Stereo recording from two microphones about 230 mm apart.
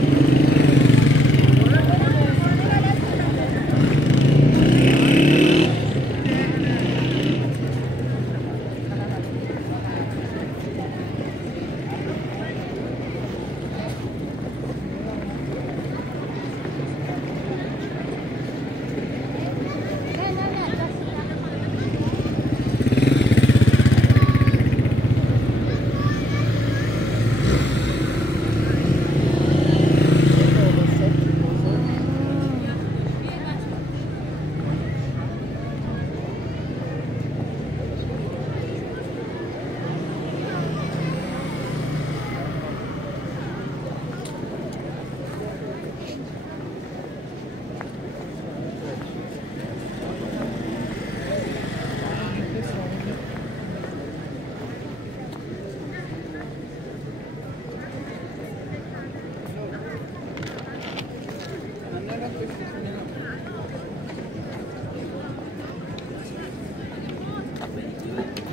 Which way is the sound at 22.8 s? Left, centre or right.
Left.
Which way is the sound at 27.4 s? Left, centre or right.
Left.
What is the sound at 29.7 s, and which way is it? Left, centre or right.
Vehicle, left.